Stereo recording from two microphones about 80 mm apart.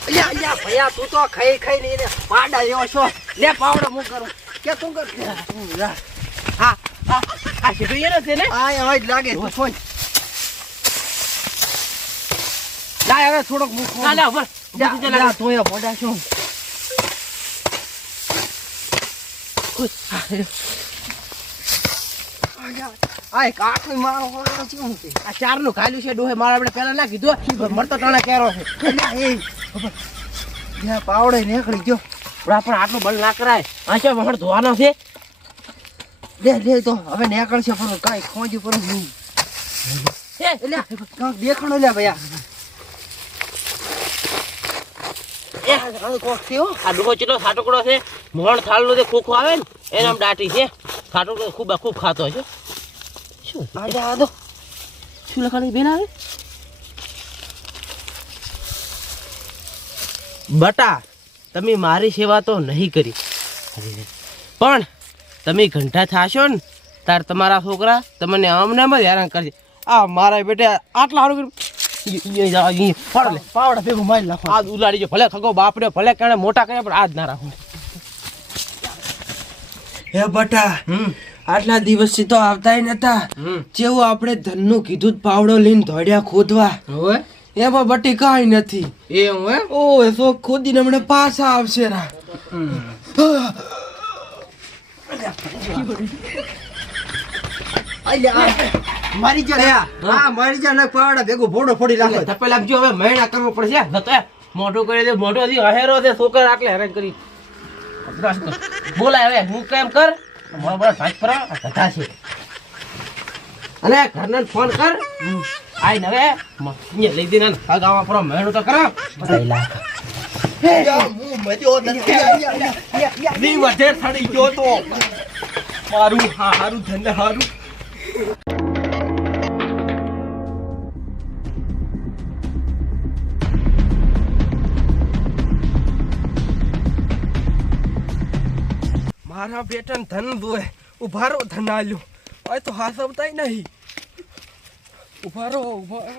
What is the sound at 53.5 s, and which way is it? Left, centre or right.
Speech, left.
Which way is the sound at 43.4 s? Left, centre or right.
Centre.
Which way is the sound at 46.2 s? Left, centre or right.
Left.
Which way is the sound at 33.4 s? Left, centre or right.
Centre.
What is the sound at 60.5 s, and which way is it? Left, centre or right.
Speech, right.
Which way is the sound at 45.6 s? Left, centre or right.
Centre.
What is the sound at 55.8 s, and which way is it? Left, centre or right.
Speech, left.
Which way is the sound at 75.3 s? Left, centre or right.
Right.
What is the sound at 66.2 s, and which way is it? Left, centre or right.
Speech, right.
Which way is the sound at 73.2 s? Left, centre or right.
Left.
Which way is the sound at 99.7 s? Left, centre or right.
Right.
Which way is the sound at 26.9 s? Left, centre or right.
Right.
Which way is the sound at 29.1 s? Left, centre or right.
Centre.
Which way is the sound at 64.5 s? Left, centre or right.
Centre.